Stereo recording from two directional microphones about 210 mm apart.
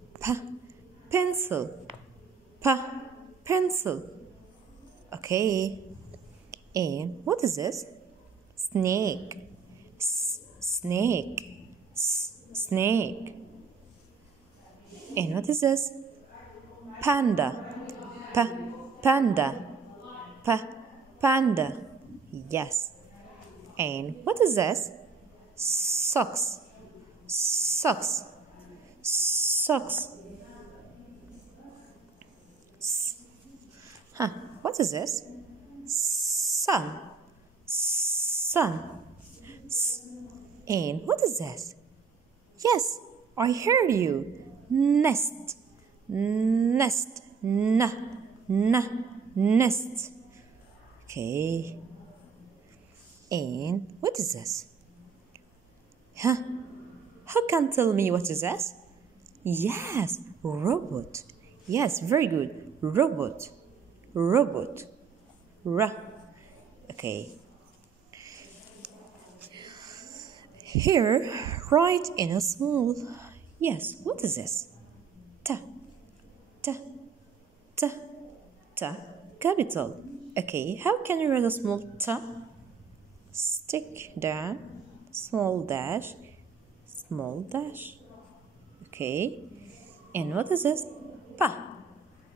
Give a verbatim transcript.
P, pencil. P, pencil. Okay. And what is this? Snake. S, snake. S, snake. And what is this? Panda. P, panda. P, panda. Yes. And what is this? Socks. Socks. Socks. S. Huh. What is this? Sun. Sun. S. And what is this? Yes, I heard you. Nest. Nest. N. N. Nest. Okay. And what is this? Huh? Who can tell me what is this? Yes, robot. Yes, very good. Robot. Robot. R. Okay. Here, write in a small. Yes, what is this? T. T. T. T. Capital. Okay, how can you write a small T? Stick down, small dash, small dash. Okay, and what is this? Pa.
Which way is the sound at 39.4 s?
10° right (ahead or behind).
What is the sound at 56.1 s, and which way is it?
A woman's voice, 15° right (ahead or behind).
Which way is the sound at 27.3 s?
10° right (ahead or behind).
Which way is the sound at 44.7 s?
Centre (ahead or behind).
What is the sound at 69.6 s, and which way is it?
Whispering, 20° right (ahead or behind).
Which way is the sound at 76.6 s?
10° right (ahead or behind).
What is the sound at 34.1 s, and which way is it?
A woman's voice, 15° right (ahead or behind).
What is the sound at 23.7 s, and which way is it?
A woman's voice, 10° right (ahead or behind).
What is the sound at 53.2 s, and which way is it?
A woman's voice, 15° right (ahead or behind).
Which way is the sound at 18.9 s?
10° right (ahead or behind).